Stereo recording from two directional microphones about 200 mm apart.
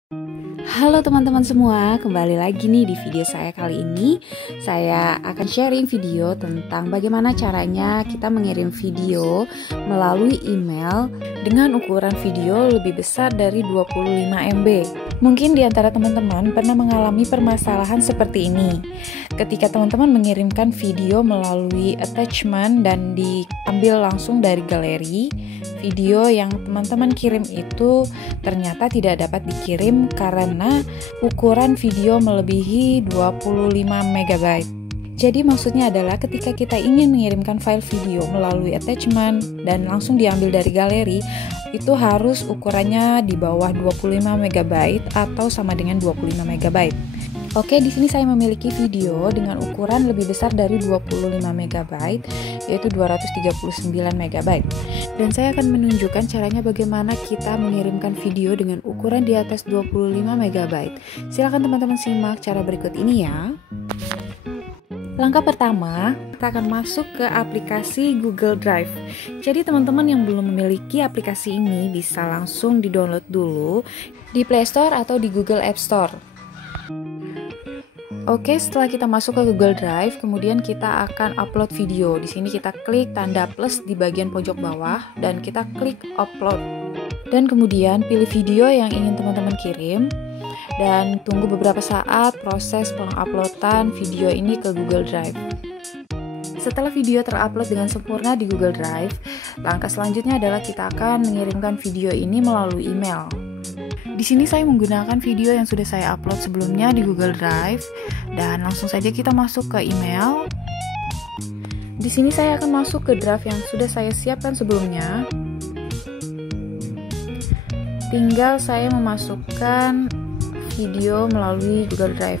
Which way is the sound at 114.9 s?
15° left (ahead or behind).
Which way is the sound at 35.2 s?
30° left (ahead or behind).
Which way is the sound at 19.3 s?
35° left (ahead or behind).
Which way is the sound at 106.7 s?
40° left (ahead or behind).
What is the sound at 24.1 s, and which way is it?
Speech, 30° left (ahead or behind).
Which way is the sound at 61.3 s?
30° left (ahead or behind).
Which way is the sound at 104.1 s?
40° left (ahead or behind).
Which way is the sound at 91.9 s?
35° left (ahead or behind).